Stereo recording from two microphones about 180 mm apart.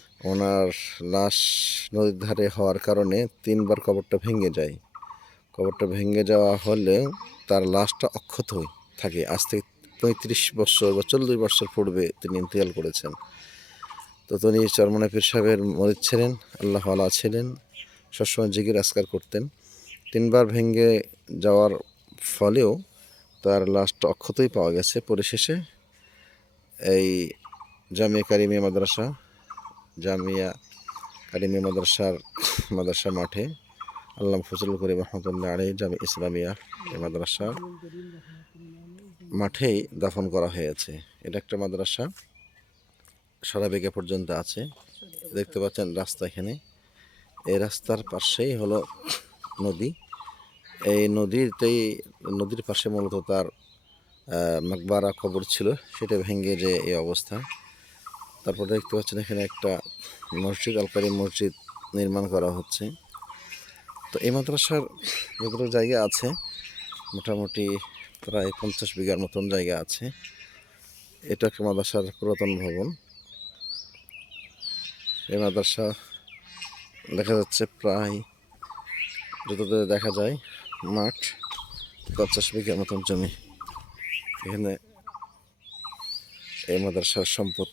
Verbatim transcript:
ওনার লাশ নদীর ধারে হওয়ার কারণে তিনবার কবরটা ভেঙে যায়। কবরটা ভেঙে যাওয়া হলে তার লাশটা অক্ষত থাকে। আজ থেকে পঁয়ত্রিশ বছর বা চল্লিশ বছর পূর্বে তিনি ইন্তেকাল করেছেন। তো তিনি চরমনাই পীর সাহেবের মরিদ ছিলেন, আল্লাহ ওয়ালা ছিলেন, সবসময় জিকির আজকার করতেন। তিনবার ভেঙে যাওয়ার ফলেও তার লাশটা অক্ষতই পাওয়া গেছে। পরিশেষে এই জামিয়া কারিমিয়া মাদ্রাসা জামিয়া কারিমিয়া মাদ্রাসার মাদ্রাসা মাঠে আল্লাহ ফজলুল করিম রহমতুল্লাহ আলাইহি জামিয়া ইসলামিয়া এই মাদ্রাসার মাঠেই দাফন করা হয়েছে। এটা একটা মাদ্রাসা সারা বিঘা পর্যন্ত আছে, দেখতে পাচ্ছেন রাস্তা এখানে। এই রাস্তার পাশেই হলো নদী। এই নদীতেই নদীর পাশে মূলত তার মাকবারা কবর ছিল, সেটা ভেঙে যে এই অবস্থা। তারপরে দেখতে পাচ্ছেন এখানে একটা মসজিদ, আল কারিম মসজিদ নির্মাণ করা হচ্ছে। তো এই মাদ্রাসার যতটুকু জায়গা আছে মোটামুটি প্রায় পঞ্চাশ বিঘার মতন জায়গা আছে। এটা একটা মাদ্রাসার পুরাতন ভবন। এই মাদ্রাসা দেখা যাচ্ছে প্রায় যতদূর দেখা যায় মাঠ পঞ্চাশ বিঘার মতন জমি। এখানে এই মাদ্রাসার সম্পদ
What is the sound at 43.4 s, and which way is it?
Speech, 10° right (ahead or behind).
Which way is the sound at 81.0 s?
20° right (ahead or behind).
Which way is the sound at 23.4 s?
15° right (ahead or behind).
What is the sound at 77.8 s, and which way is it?
Speech, 30° right (ahead or behind).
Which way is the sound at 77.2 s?
10° right (ahead or behind).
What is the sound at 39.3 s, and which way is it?
Speech, 10° right (ahead or behind).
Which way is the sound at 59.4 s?
Centre (ahead or behind).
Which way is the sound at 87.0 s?
5° right (ahead or behind).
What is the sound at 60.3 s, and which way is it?
Speech, 10° left (ahead or behind).